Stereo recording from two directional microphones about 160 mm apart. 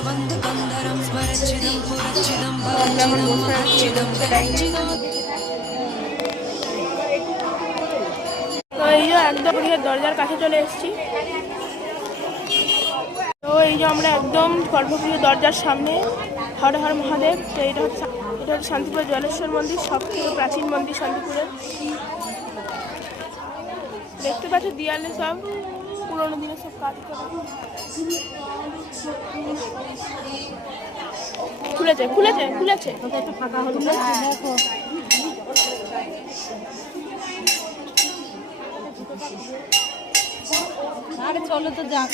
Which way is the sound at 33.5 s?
30° left (ahead or behind).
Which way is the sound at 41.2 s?
30° left (ahead or behind).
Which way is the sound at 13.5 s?
15° left (ahead or behind).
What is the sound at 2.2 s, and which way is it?
Music, centre (ahead or behind).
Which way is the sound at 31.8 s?
5° left (ahead or behind).